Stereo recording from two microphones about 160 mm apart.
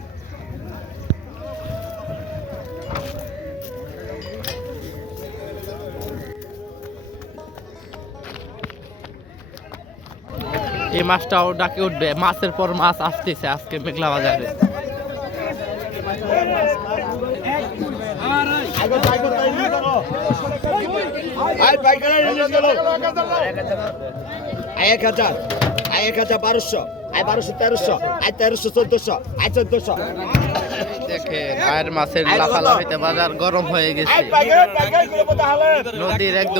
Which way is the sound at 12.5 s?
15° right (ahead or behind).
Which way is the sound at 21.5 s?
65° left (ahead or behind).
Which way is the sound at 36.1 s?
20° right (ahead or behind).